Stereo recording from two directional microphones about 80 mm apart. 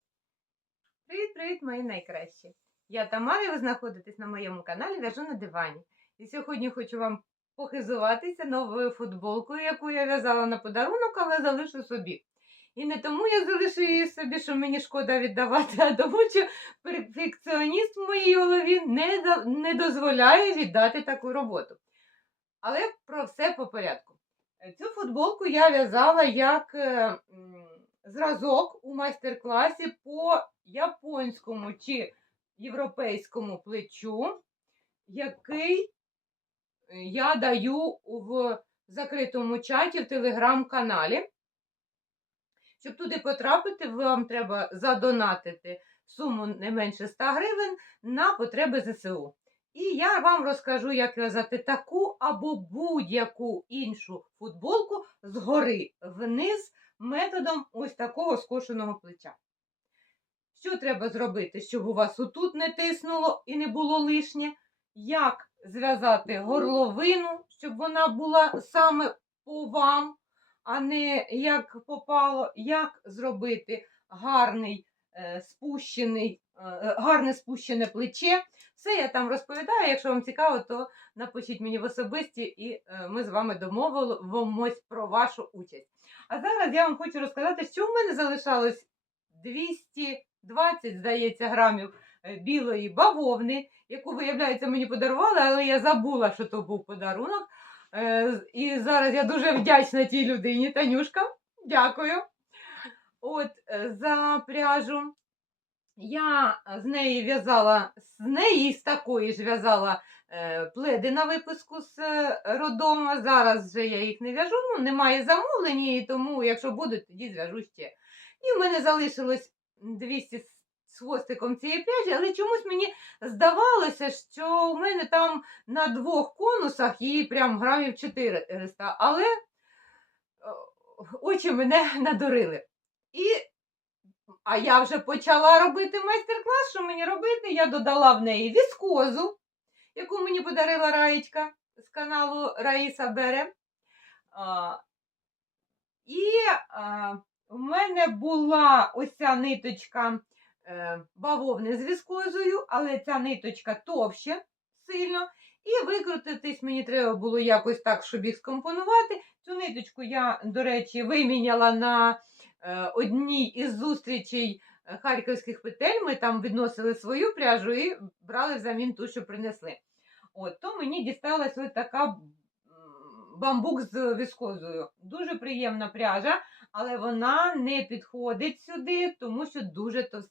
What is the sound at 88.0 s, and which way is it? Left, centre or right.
Speech, right.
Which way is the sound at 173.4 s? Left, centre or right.
Right.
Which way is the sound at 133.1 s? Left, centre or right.
Right.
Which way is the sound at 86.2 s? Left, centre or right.
Right.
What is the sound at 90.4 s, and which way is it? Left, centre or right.
A woman's voice, right.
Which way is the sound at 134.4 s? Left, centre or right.
Right.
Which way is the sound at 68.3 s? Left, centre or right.
Right.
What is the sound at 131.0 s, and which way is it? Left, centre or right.
A woman's voice, right.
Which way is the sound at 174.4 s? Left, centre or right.
Right.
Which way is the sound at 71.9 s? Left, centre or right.
Right.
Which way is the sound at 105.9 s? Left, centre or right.
Right.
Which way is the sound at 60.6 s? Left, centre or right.
Right.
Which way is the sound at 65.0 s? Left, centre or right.
Right.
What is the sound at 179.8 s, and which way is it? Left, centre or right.
A woman's voice, right.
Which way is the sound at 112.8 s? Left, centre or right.
Right.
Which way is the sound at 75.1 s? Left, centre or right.
Right.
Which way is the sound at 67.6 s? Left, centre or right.
Right.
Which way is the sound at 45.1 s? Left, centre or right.
Right.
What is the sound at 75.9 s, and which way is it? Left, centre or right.
Speech, right.